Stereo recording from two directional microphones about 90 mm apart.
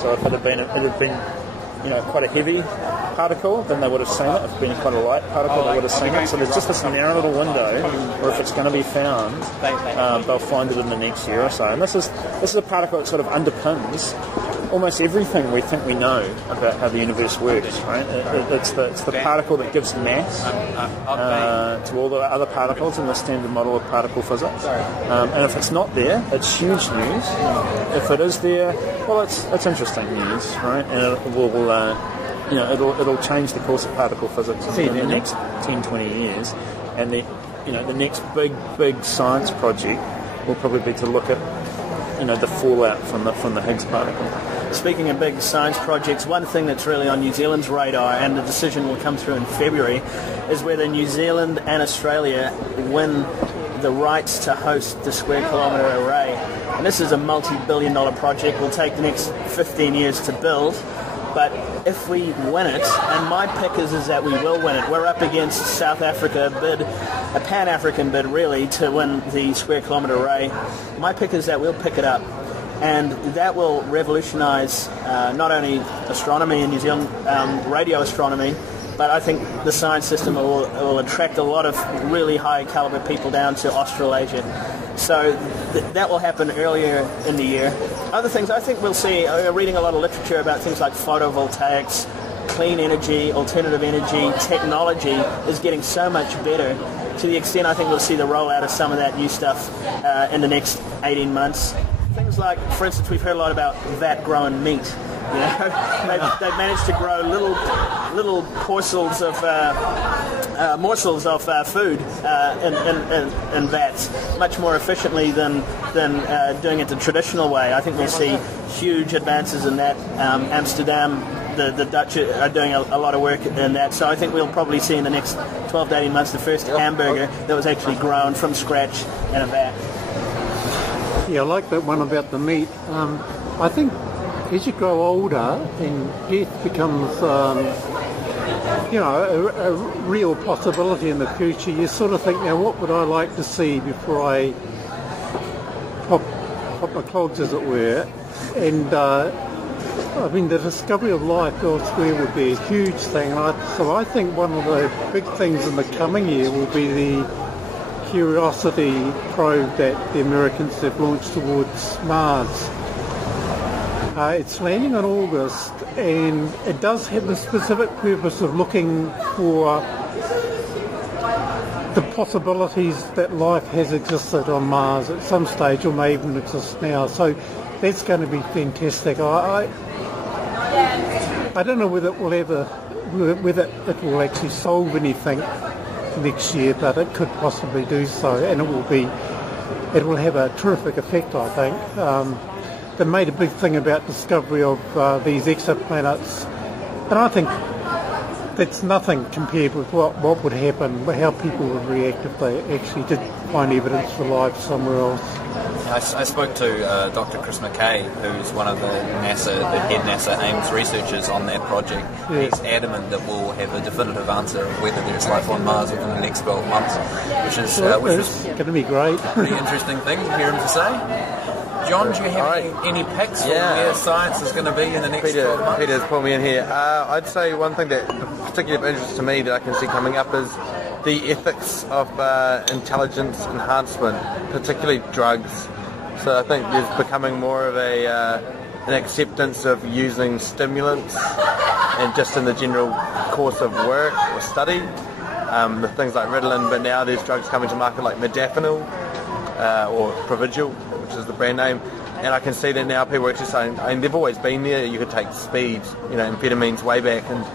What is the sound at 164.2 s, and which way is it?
A man's voice, 5° right (ahead or behind).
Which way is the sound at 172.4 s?
Centre (ahead or behind).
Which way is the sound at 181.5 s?
5° right (ahead or behind).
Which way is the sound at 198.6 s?
10° right (ahead or behind).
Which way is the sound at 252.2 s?
20° left (ahead or behind).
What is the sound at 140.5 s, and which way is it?
Speech, 15° right (ahead or behind).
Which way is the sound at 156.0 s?
10° right (ahead or behind).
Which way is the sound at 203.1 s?
5° right (ahead or behind).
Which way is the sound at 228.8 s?
5° left (ahead or behind).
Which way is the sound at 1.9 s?
50° right (ahead or behind).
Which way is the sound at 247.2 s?
10° left (ahead or behind).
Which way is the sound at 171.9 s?
15° right (ahead or behind).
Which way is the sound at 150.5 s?
10° right (ahead or behind).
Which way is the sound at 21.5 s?
40° right (ahead or behind).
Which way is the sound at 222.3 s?
25° left (ahead or behind).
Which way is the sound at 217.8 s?
25° right (ahead or behind).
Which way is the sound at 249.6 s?
15° left (ahead or behind).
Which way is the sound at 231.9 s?
Centre (ahead or behind).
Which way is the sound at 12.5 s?
45° right (ahead or behind).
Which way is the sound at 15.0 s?
45° right (ahead or behind).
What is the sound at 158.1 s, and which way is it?
Speech, 5° right (ahead or behind).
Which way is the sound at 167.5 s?
15° right (ahead or behind).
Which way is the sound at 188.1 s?
10° right (ahead or behind).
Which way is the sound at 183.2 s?
10° right (ahead or behind).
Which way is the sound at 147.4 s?
5° right (ahead or behind).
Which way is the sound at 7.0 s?
45° right (ahead or behind).